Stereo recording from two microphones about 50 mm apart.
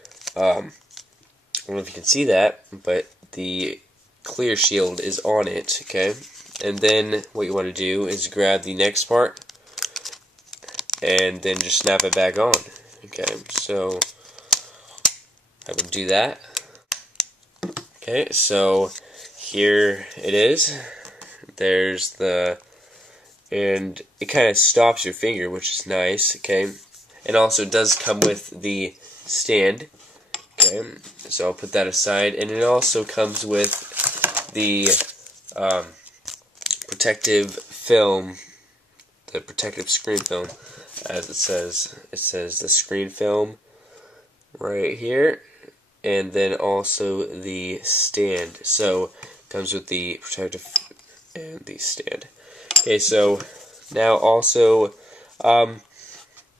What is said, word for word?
Um, I don't know if you can see that, but the clear shield is on it, okay? And then what you want to do is grab the next part and then just snap it back on, okay? So I will do that. Okay, so here it is. There's the, and it kind of stops your finger, which is nice, okay? And also it does come with the stand, okay? So I'll put that aside, and it also comes with the um, protective film, the protective screen film, as it says. It says the screen film right here, and then also the stand. So it comes with the protective and the stand. Okay, so now also um,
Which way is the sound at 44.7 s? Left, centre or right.
Right.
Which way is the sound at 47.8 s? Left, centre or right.
Right.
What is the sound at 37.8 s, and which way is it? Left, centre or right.
Speech, centre.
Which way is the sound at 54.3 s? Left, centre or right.
Right.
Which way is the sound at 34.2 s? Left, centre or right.
Right.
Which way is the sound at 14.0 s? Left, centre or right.
Centre.